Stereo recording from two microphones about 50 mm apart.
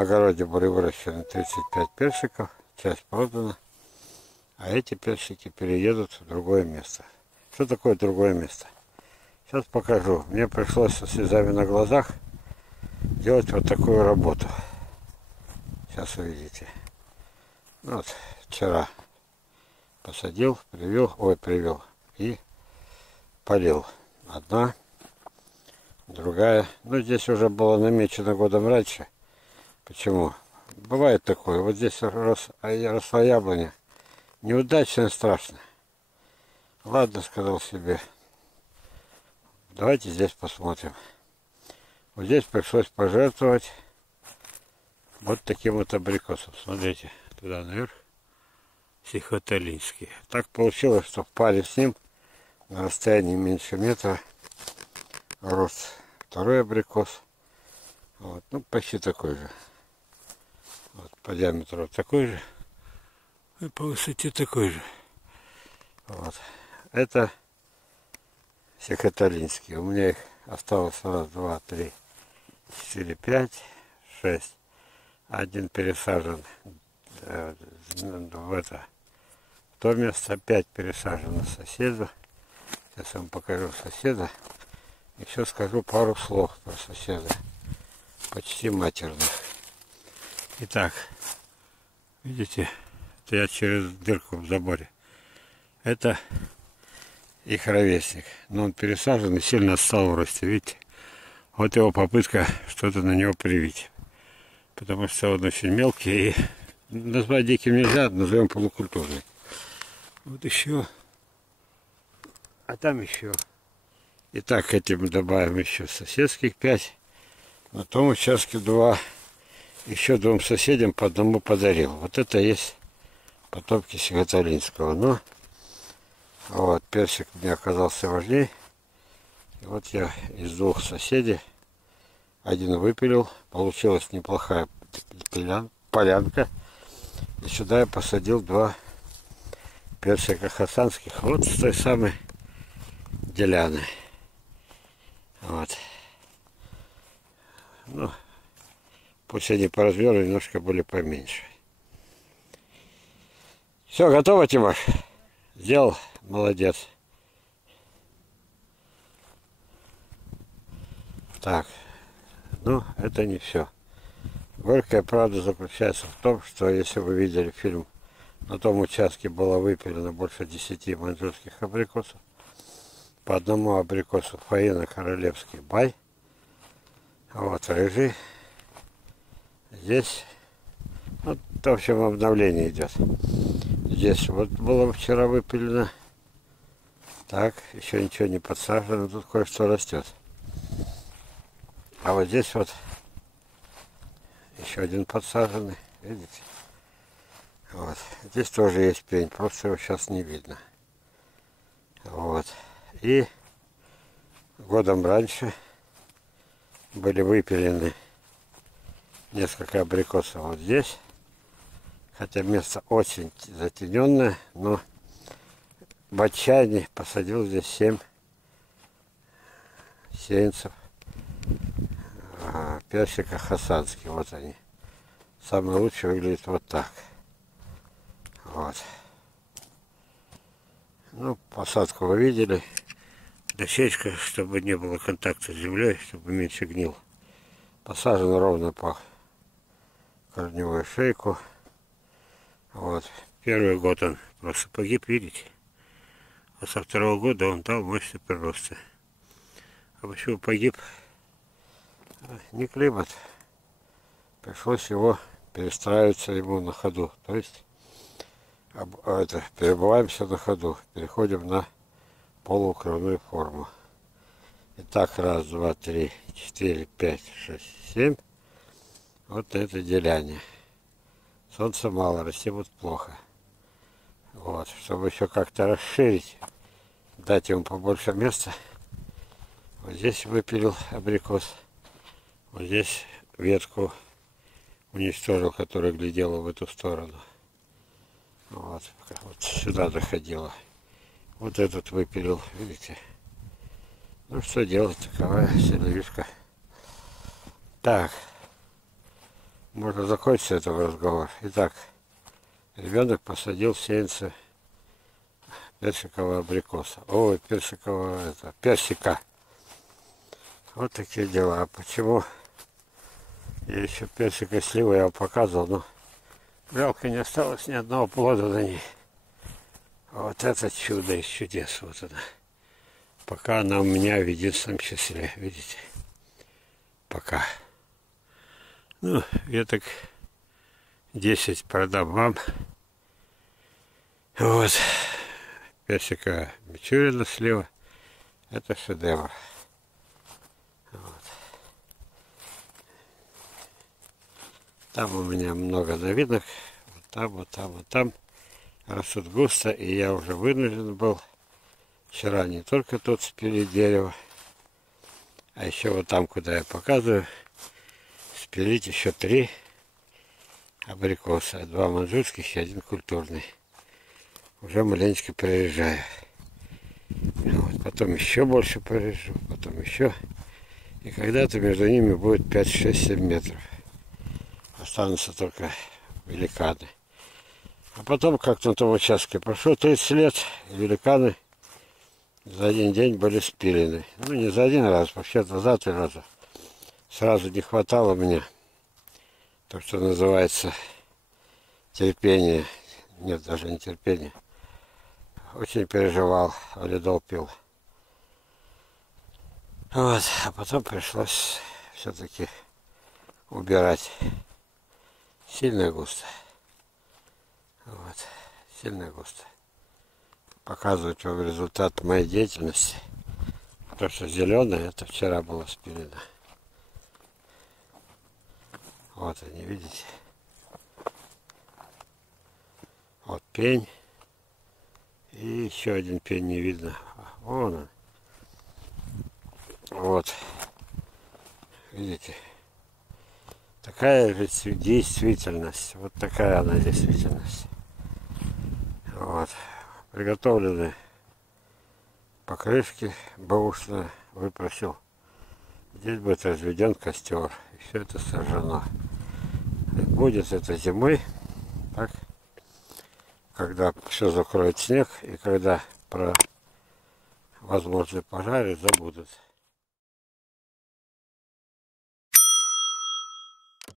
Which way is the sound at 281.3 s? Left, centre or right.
Centre.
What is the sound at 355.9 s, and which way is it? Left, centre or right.
Speech, centre.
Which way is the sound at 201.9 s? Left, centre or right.
Centre.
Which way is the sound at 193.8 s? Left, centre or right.
Centre.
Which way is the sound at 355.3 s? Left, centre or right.
Centre.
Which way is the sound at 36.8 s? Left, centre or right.
Centre.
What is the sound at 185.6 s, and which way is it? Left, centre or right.
Speech, centre.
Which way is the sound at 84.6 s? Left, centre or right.
Centre.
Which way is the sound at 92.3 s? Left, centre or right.
Centre.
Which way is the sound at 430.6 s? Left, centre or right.
Right.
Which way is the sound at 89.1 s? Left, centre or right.
Right.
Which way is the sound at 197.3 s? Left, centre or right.
Centre.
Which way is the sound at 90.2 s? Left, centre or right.
Right.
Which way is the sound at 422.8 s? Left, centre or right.
Right.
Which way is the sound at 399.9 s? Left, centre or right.
Centre.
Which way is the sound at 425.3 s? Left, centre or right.
Centre.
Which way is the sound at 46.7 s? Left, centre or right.
Centre.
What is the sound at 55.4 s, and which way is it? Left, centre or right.
Speech, centre.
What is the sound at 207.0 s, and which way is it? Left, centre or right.
Speech, centre.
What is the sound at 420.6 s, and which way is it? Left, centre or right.
Walk, right.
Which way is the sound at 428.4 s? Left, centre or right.
Centre.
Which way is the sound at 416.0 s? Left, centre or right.
Centre.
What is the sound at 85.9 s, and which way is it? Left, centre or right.
Speech, left.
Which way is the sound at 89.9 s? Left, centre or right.
Centre.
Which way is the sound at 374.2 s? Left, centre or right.
Centre.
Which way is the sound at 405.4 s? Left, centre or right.
Centre.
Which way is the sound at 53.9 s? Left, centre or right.
Centre.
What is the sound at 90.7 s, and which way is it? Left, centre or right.
Speech, centre.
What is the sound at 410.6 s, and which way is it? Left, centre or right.
Speech, centre.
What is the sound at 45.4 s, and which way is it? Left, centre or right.
Speech, centre.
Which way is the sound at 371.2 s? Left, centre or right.
Centre.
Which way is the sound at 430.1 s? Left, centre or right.
Centre.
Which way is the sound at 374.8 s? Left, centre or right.
Centre.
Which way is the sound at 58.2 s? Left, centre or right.
Centre.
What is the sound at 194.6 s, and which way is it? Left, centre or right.
Speech, centre.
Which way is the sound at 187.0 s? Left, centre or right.
Centre.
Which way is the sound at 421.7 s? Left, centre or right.
Centre.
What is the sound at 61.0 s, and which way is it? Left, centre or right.
Speech, centre.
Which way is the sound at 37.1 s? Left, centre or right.
Centre.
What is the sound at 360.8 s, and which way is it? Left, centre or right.
Speech, centre.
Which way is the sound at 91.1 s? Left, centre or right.
Centre.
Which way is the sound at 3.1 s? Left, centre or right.
Centre.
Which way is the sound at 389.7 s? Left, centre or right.
Centre.